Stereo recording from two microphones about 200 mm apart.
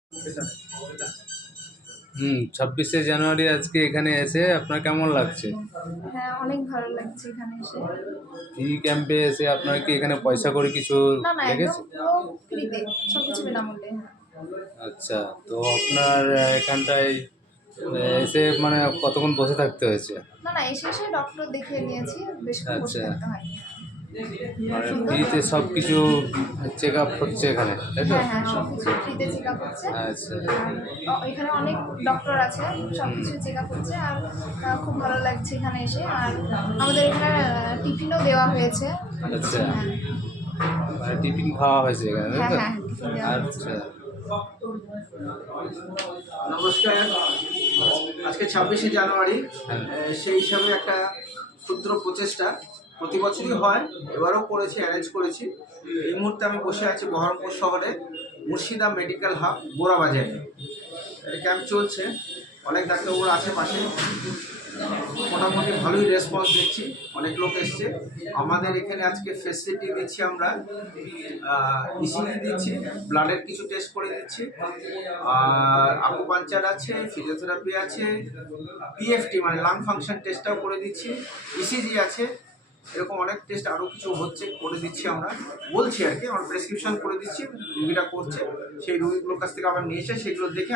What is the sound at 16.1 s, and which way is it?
Speech, 10° left (ahead or behind).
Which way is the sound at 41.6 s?
10° left (ahead or behind).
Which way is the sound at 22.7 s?
10° left (ahead or behind).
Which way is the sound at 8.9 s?
10° left (ahead or behind).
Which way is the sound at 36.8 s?
15° left (ahead or behind).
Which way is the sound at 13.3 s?
20° left (ahead or behind).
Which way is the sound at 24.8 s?
10° left (ahead or behind).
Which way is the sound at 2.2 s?
15° left (ahead or behind).